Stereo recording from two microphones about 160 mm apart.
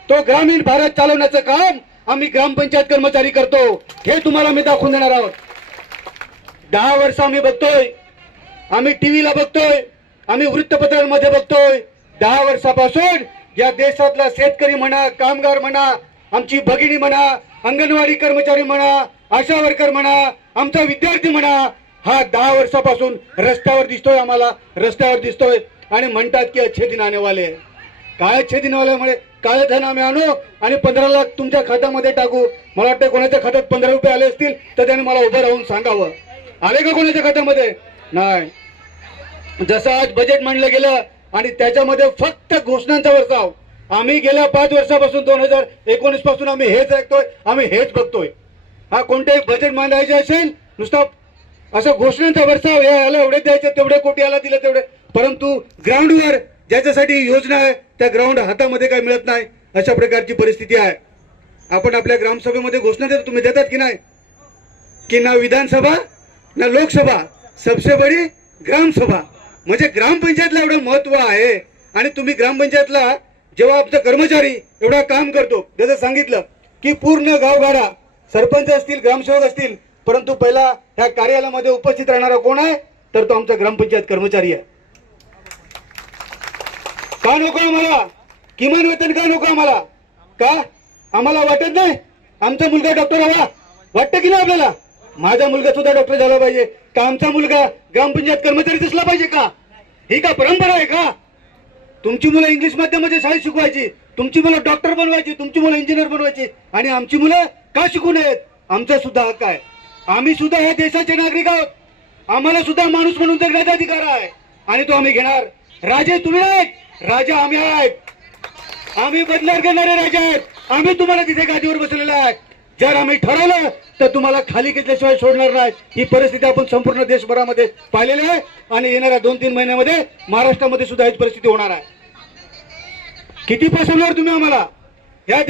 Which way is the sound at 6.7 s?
40° right (ahead or behind).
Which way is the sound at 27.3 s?
50° right (ahead or behind).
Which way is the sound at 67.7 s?
90° right.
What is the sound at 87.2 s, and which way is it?
A man's voice, 50° right (ahead or behind).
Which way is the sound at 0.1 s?
40° right (ahead or behind).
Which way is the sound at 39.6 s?
40° right (ahead or behind).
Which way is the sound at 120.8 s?
50° right (ahead or behind).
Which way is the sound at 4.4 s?
35° right (ahead or behind).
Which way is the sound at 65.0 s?
90° right.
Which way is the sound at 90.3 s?
45° right (ahead or behind).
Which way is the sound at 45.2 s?
35° right (ahead or behind).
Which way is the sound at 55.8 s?
60° right (ahead or behind).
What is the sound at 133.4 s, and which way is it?
A man's voice, 45° right (ahead or behind).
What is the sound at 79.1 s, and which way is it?
A man's voice, 40° right (ahead or behind).